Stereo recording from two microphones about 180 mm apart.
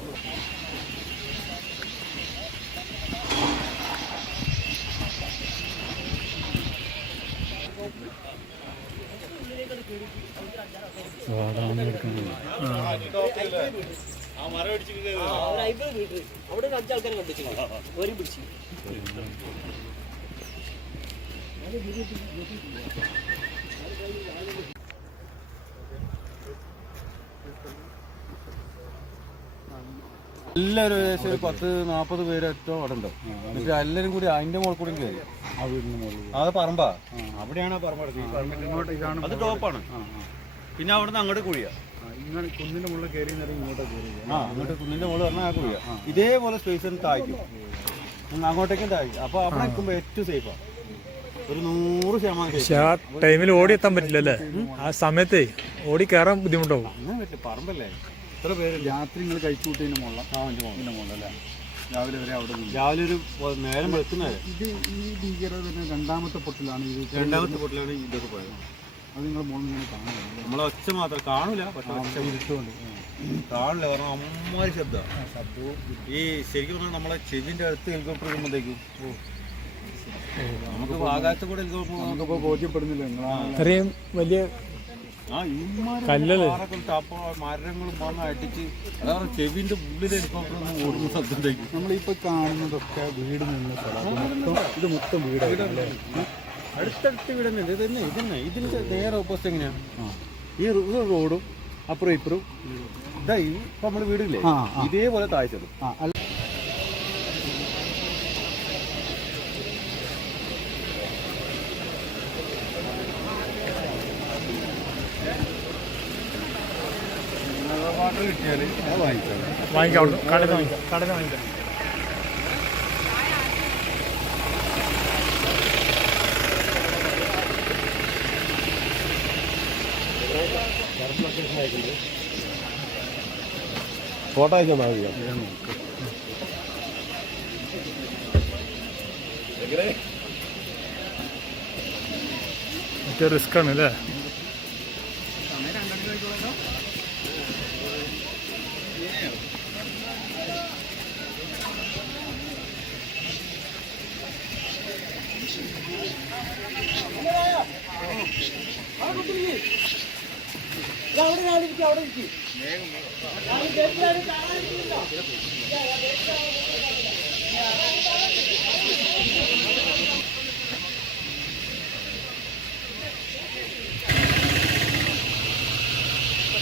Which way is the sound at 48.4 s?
15° left (ahead or behind).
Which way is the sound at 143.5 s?
15° left (ahead or behind).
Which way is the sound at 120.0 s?
25° left (ahead or behind).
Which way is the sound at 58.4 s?
55° left (ahead or behind).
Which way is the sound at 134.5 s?
45° right (ahead or behind).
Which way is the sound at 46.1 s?
50° left (ahead or behind).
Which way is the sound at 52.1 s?
15° left (ahead or behind).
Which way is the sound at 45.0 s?
10° left (ahead or behind).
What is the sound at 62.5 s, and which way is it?
Speech, 5° left (ahead or behind).